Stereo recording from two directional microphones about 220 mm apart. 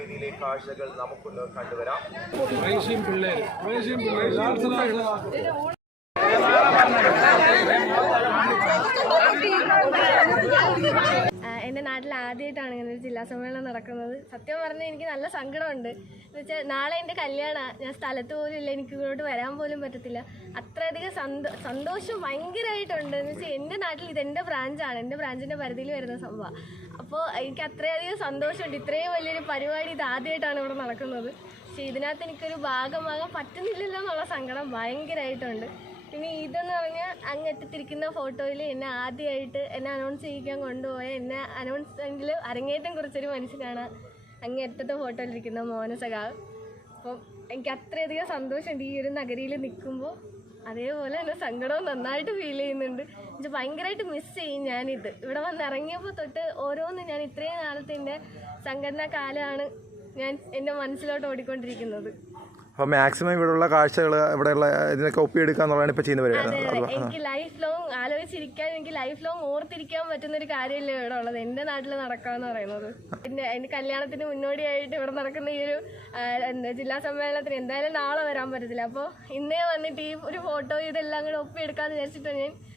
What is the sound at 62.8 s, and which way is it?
Speech, 10° right (ahead or behind).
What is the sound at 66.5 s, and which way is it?
A woman's voice, 5° left (ahead or behind).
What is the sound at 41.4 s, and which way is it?
A woman's voice, 5° left (ahead or behind).